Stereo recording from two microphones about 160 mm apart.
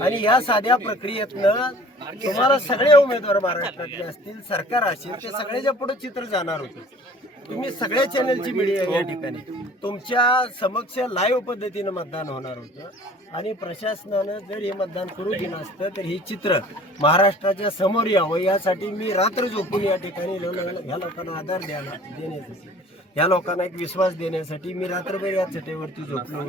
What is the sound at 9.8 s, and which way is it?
Speech, 30° left (ahead or behind).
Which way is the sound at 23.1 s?
40° left (ahead or behind).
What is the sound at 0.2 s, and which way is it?
Speech, 35° left (ahead or behind).